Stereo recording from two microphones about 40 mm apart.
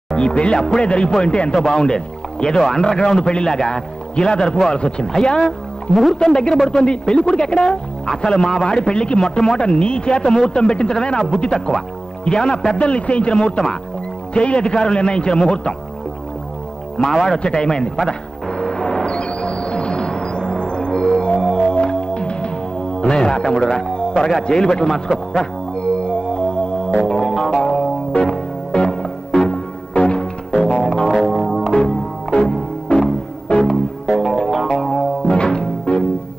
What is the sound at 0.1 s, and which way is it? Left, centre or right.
Speech, left.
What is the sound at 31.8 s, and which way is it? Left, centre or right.
Music, left.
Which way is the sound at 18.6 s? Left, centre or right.
Left.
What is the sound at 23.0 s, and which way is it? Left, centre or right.
A man's voice, left.